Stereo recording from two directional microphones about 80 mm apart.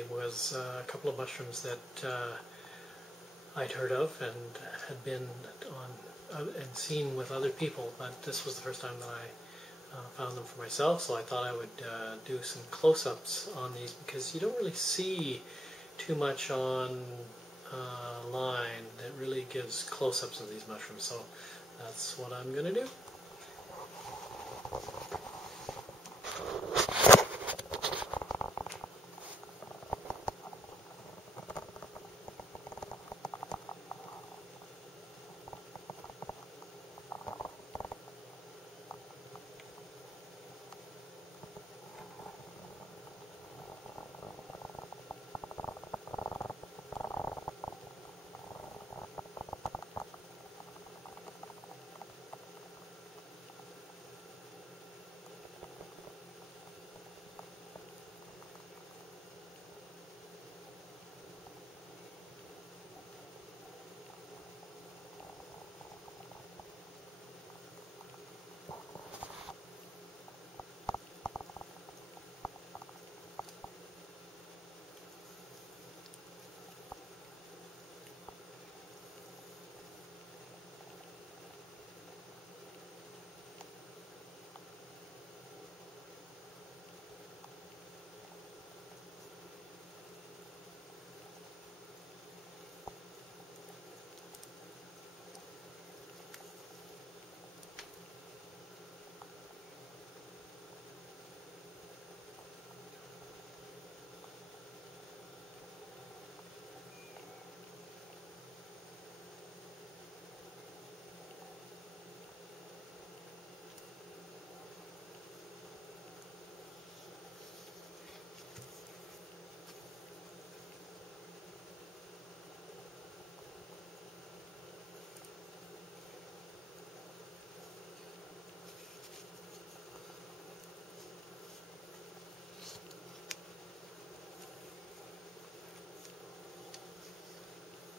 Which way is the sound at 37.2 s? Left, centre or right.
Left.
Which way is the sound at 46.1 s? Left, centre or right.
Left.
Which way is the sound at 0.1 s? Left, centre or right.
Centre.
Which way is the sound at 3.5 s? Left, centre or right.
Centre.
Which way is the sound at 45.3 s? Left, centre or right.
Left.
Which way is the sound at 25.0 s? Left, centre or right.
Centre.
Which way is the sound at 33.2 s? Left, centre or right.
Left.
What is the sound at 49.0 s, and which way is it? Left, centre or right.
Stomach rumble, left.